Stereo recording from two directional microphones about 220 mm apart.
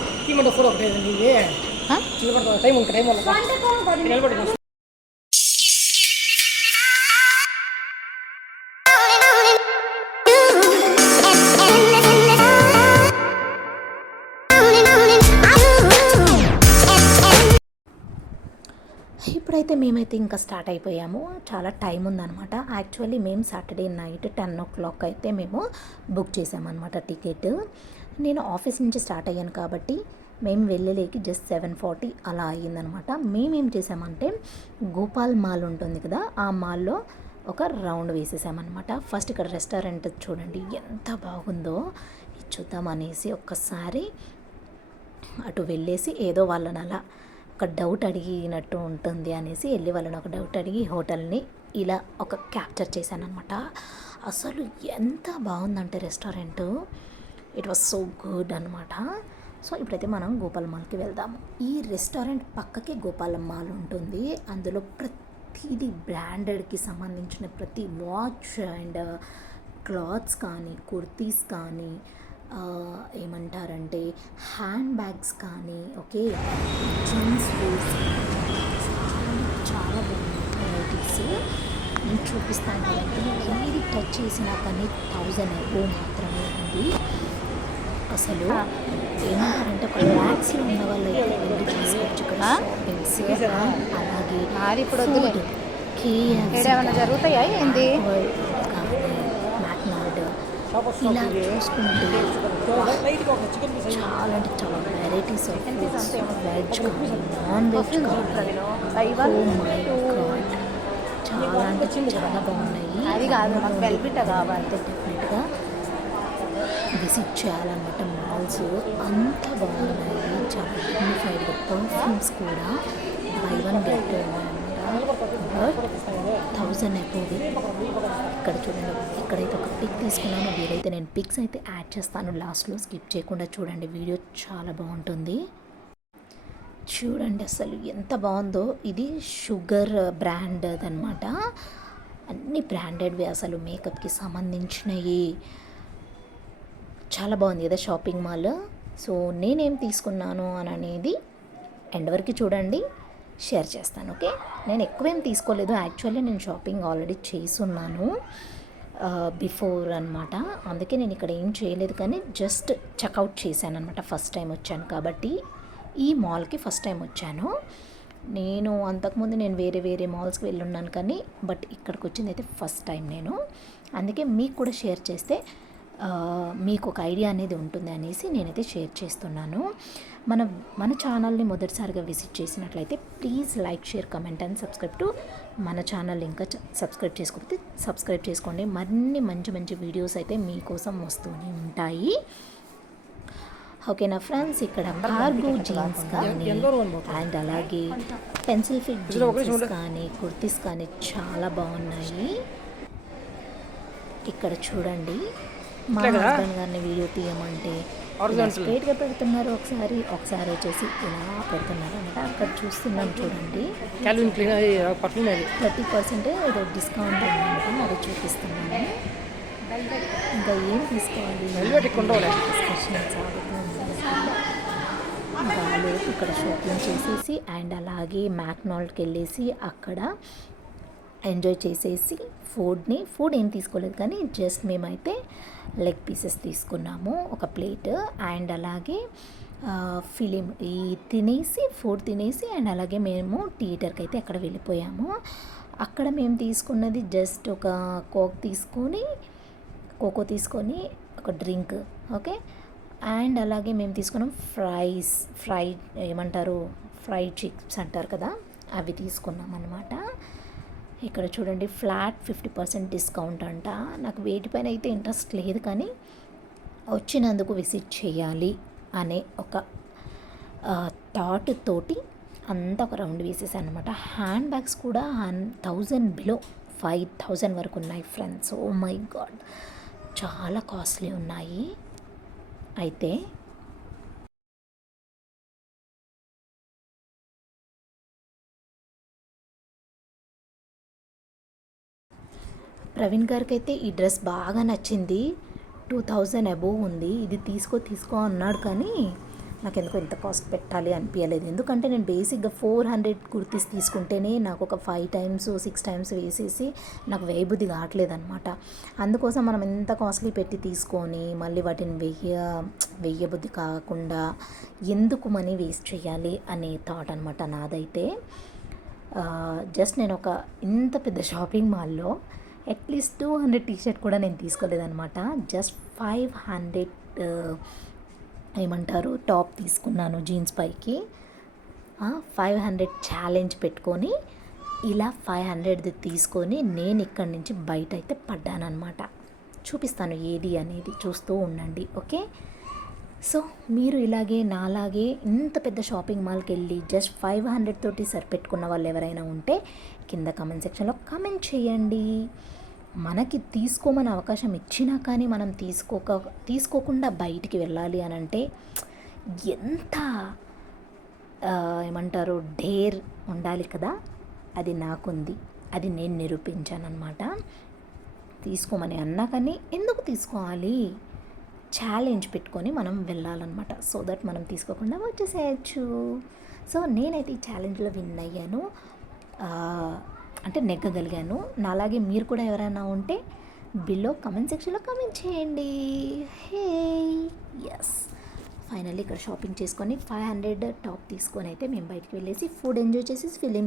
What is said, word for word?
Team photo time time ఇప్పుడైతే మేమైతే ఇంకా స్టార్ట్ అయిపోయాము. చాలా టైం ఉందన్నమాట. యాక్చువల్లీ మేము సాటర్డే నైట్ టెన్ ఓ క్లాక్ అయితే మేము బుక్ చేసామన్నమాట టికెట్. నేను ఆఫీస్ నుంచి స్టార్ట్ అయ్యాను కాబట్టి మేము వెళ్ళలేకి జస్ట్ సెవెన్ ఫార్టీ అలా అయ్యిందనమాట. మేమేం చేసామంటే గోపాల్ మాల్ ఉంటుంది కదా, ఆ మాల్లో ఒక రౌండ్ వేసేసామన్నమాట. ఫస్ట్ ఇక్కడ రెస్టారెంట్ చూడండి ఎంత బాగుందో, చూద్దామనేసి ఒక్కసారి అటు వెళ్ళేసి ఏదో వాళ్ళని అలా ఒక డౌట్ అడిగినట్టు ఉంటుంది అనేసి వెళ్ళి వాళ్ళని ఒక డౌట్ అడిగి హోటల్ని ఇలా ఒక క్యాప్చర్ చేశాను అనమాట. అసలు ఎంత బాగుందంటే restaurant, it was so good అనమాట. సో ఇప్పుడైతే మనం గోపాల్ మాల్కి వెళ్దాము. ఈ రెస్టారెంట్ పక్కకే గోపాల్ మాల్ ఉంటుంది. అందులో ప్రతిదీ బ్రాండెడ్కి సంబంధించిన ప్రతి వాచ్ అండ్ క్లాత్స్ కానీ, కుర్తీస్ కానీ, ఏమంటారంటే హ్యాండ్ బ్యాగ్స్ కానీ, ఓకే జీన్స్ వేస్ చాలా బాగున్నాయి వెరైటీస్. నేను చూపిస్తాను కాబట్టి ఏది టచ్ చేసినా కానీ థౌజండ్ అబో మాత్రమే ఉంది. అసలు ఏమంటారంటే ఒక ల్యాక్స్లో ఉన్న వాళ్ళు అయితే వెళ్ళి తీసుకోవచ్చు ఇక్కడ షాపింగ్స్. అలాగే ఫుడ్ కేఎఫ్సీ జరుగుతాయా ఏంది ఇలా చూసుకుంటే చాలా అంటే చాలా వెరైటీస్ ఆఫ్ ఫుడ్స్, వెజ్ కానీ నాన్ వెజ్ కానీ, చాలా అంటే చాలా బాగున్నాయి. అది కాదు మాకు వెల్బిట కావాలి, డెఫినెట్గా విజిట్ చేయాలన్నమాట. మాల్స్ అంత బాగున్నాయి, చాలా డిగ్నిఫైడ్. పర్ఫ్యూమ్స్ కూడా by one get but thousand అయిపోయి. ఇక్కడ చూడండి, ఇక్కడైతే ఒక పిక్ తీసుకున్నాను. వీలైతే నేను పిక్స్ అయితే యాడ్ చేస్తాను లాస్ట్లో, స్కిప్ చేయకుండా చూడండి, వీడియో చాలా బాగుంటుంది. చూడండి అసలు ఎంత బాగుందో. ఇది షుగర్ బ్రాండ్ అనమాట. అన్ని బ్రాండెడ్వి అసలు మేకప్కి సంబంధించినవి. చాలా బాగుంది కదా షాపింగ్ మాల్. సో నేనేం తీసుకున్నాను అని అనేది ఎండ్ వరకు చూడండి, షేర్ చేస్తాను. ఓకే, నేను ఎక్కువేం తీసుకోలేదు. యాక్చువల్లీ నేను షాపింగ్ ఆల్రెడీ చేసున్నాను బిఫోర్ అనమాట. అందుకే నేను ఇక్కడ ఏం చేయలేదు, కానీ జస్ట్ చెక్అవుట్ చేశాను అనమాట. ఫస్ట్ టైం వచ్చాను కాబట్టి ఈ మాల్కి ఫస్ట్ టైం వచ్చాను. నేను అంతకుముందు నేను వేరే వేరే మాల్స్కి వెళ్ళున్నాను కానీ బట్ ఇక్కడికి వచ్చింది అయితే ఫస్ట్ టైం నేను. అందుకే మీకు కూడా షేర్ చేస్తే మీకు ఒక ఐడియా అనేది ఉంటుంది అనేసి నేనైతే షేర్ చేస్తున్నాను. మన మన ఛానల్ని మొదటిసారిగా విజిట్ చేసినట్లయితే please like, share, comment and subscribe to మన ఛానల్. ఇంకా సబ్స్క్రైబ్ చేసుకోకపోతే సబ్స్క్రైబ్ చేసుకోండి. మరిన్ని మంచి మంచి వీడియోస్ అయితే మీకోసం వస్తూనే ఉంటాయి. ఓకేనా ఫ్రెండ్స్, ఇక్కడ కార్గో జీన్స్ కానీ అండ్ అలాగే పెన్సిల్ ఫిట్ జీన్స్ కానీ, కుర్తీస్ కానీ చాలా బాగున్నాయి. ఇక్కడ చూడండి, మా హస్బెండ్ గారిని వీడియో తీయమంటే స్ట్రైట్గా పెడుతున్నారు, ఒకసారి ఒకసారి వచ్చేసి ఇలా పెడుతున్నారు అనమాట. అక్కడ చూస్తున్నాం చూడండి, థర్టీ పర్సెంట్ ఏదో డిస్కౌంట్ ఉందన్నమాట, అది చూపిస్తున్నాను. ఇంకా ఏం తీసుకోవాలి డిస్కషన్స్ ఆగుతూ ఉంటాయి. ఇంకా లోపు ఇక్కడ షాపింగ్ చేసేసి అండ్ అలాగే మ్యాక్డొనాల్డ్కి వెళ్ళేసి అక్కడ ఎంజాయ్ చేసేసి ఫుడ్ని ఫుడ్ ఏం తీసుకోలేదు కానీ జస్ట్ మేమైతే లెగ్ పీసెస్ తీసుకున్నాము ఒక ప్లేట్. అండ్ అలాగే ఫిలిం ఈ తినేసి ఫుడ్ తినేసి అండ్ అలాగే మేము థియేటర్కి అయితే అక్కడ వెళ్ళిపోయాము. అక్కడ మేము తీసుకున్నది జస్ట్ ఒక కోక్ తీసుకొని కోకో తీసుకొని ఒక డ్రింక్, ఓకే. అండ్ అలాగే మేము తీసుకున్నాం ఫ్రైస్ ఫ్రై ఏమంటారు ఫ్రైడ్ చిప్స్ అంటారు కదా, అవి తీసుకున్నాం అన్నమాట. ఇక్కడ చూడండి ఫ్లాట్ ఫిఫ్టీ పర్సెంట్ డిస్కౌంట్ అంట. నాకు వేటిపైన అయితే ఇంట్రెస్ట్ లేదు కానీ వచ్చినందుకు విజిట్ చేయాలి అనే ఒక థాట్ తోటి అంతా ఒక రౌండ్ వేసేసాను అనమాట. హ్యాండ్ బ్యాగ్స్ కూడా హన్ థౌజండ్ బిలో ఫైవ్ థౌజండ్ వరకు ఉన్నాయి ఫ్రెండ్స్. ఓ మై గాడ్, చాలా కాస్ట్లీ ఉన్నాయి. అయితే ప్రవీణ్ గారికి అయితే ఈ డ్రెస్ బాగా నచ్చింది, టూ థౌజండ్ అబోవ్ ఉంది. ఇది తీసుకో తీసుకో అన్నాడు కానీ నాకు ఎందుకో ఇంత కాస్ట్ పెట్టాలి అనిపించలేదు. ఎందుకంటే నేను బేసిక్గా ఫోర్ హండ్రెడ్ కుర్తీస్ తీసుకుంటేనే నాకు ఒక ఫైవ్ టైమ్స్ సిక్స్ టైమ్స్ వేసేసి నాకు వేయబుద్ధి కావట్లేదు అనమాట. అందుకోసం మనం ఎంత కాస్ట్లీ పెట్టి తీసుకొని మళ్ళీ వాటిని వెయ్య వెయ్యబుద్ధి కాకుండా ఎందుకు మనీ వేస్ట్ చేయాలి అనే థాట్ అనమాట నాదైతే. జస్ట్ నేను ఒక ఇంత పెద్ద షాపింగ్ మాల్లో అట్లీస్ట్ టూ హండ్రెడ్ టీషర్ట్ కూడా నేను తీసుకోలేదనమాట. జస్ట్ ఫైవ్ హండ్రెడ్ ఏమంటారు టాప్ తీసుకున్నాను జీన్స్ పైకి. ఫైవ్ హండ్రెడ్ ఛాలెంజ్ పెట్టుకొని ఇలా ఫైవ్ హండ్రెడ్ది తీసుకొని నేను ఇక్కడి నుంచి బయట అయితే పడ్డానమాట. చూపిస్తాను ఏది అనేది, చూస్తూ ఉండండి, ఓకే. సో మీరు ఇలాగే నాలాగే ఇంత పెద్ద షాపింగ్ మాల్కి వెళ్ళి జస్ట్ ఫైవ్ హండ్రెడ్ తోటి సరిపెట్టుకున్న వాళ్ళు ఎవరైనా ఉంటే కింద కామెంట్ సెక్షన్లో కామెంట్ చేయండి. మనకి తీసుకోమని అవకాశం ఇచ్చినా కానీ మనం తీసుకోక తీసుకోకుండా బయటికి వెళ్ళాలి అని అంటే ఎంత ఏమంటారు డేర్ ఉండాలి కదా, అది నాకుంది, అది నేను నిరూపించాను అనమాట. తీసుకోమని అన్నా కానీ ఎందుకు తీసుకోవాలి, ఛాలెంజ్ పెట్టుకొని మనం వెళ్ళాలన్నమాట. సో దట్ మనం తీసుకోకుండా వచ్చేసేయచ్చు. సో నేనైతే ఈ ఛాలెంజ్లో విన్ అయ్యాను, అంటే నెగ్గగలిగాను. నాలాగే మీరు కూడా ఎవరైనా ఉంటే బిలో కమెంట్ సెక్షన్లో కమెంట్ చేయండి. హే ఎస్, ఫైనల్లీ ఇక్కడ షాపింగ్ చేసుకొని ఫైవ్ హండ్రెడ్ టాప్ తీసుకొని అయితే మేము బయటికి వెళ్ళేసి ఫుడ్ ఎంజాయ్ చేసి ఫిలిం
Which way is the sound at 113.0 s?
5° right (ahead or behind).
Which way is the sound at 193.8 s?
5° right (ahead or behind).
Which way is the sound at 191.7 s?
10° right (ahead or behind).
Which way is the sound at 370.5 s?
5° right (ahead or behind).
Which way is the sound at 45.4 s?
5° right (ahead or behind).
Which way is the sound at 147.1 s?
Centre (ahead or behind).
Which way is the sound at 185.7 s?
5° right (ahead or behind).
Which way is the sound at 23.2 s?
10° right (ahead or behind).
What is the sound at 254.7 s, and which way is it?
A woman's voice, 5° right (ahead or behind).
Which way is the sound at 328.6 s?
5° right (ahead or behind).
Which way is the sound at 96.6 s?
10° left (ahead or behind).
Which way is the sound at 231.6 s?
10° right (ahead or behind).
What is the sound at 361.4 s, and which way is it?
A woman's voice, 5° right (ahead or behind).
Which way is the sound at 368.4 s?
5° right (ahead or behind).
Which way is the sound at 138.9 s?
Centre (ahead or behind).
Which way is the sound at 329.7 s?
25° right (ahead or behind).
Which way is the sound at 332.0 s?
5° right (ahead or behind).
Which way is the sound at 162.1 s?
Centre (ahead or behind).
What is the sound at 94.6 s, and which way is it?
A woman's voice, 5° left (ahead or behind).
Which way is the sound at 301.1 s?
15° right (ahead or behind).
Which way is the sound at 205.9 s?
Centre (ahead or behind).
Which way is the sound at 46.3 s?
Centre (ahead or behind).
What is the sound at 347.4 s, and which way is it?
A woman's voice, 10° right (ahead or behind).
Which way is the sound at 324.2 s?
10° right (ahead or behind).